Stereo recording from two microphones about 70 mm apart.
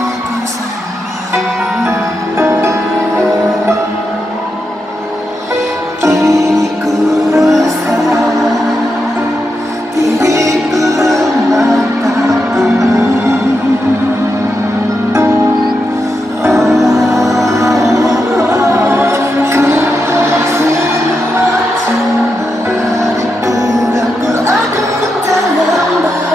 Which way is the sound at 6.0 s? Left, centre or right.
Right.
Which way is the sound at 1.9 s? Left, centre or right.
Right.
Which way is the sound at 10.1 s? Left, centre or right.
Right.